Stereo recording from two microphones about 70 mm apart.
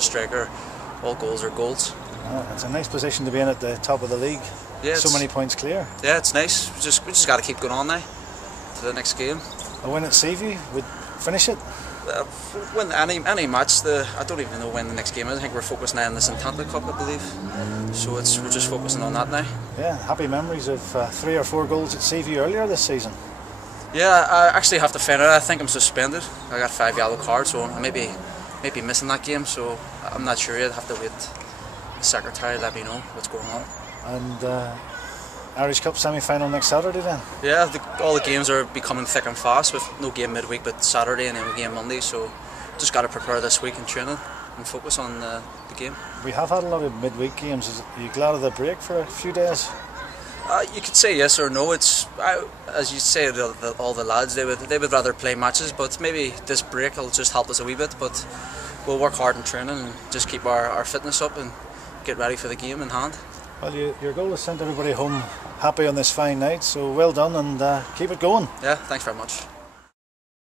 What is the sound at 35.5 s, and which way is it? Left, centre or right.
Speech, right.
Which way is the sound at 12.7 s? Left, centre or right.
Centre.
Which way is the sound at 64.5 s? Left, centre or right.
Right.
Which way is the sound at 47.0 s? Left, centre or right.
Right.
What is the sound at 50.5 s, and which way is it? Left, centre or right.
Speech, centre.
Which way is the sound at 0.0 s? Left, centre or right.
Centre.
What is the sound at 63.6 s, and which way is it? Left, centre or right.
Speech, right.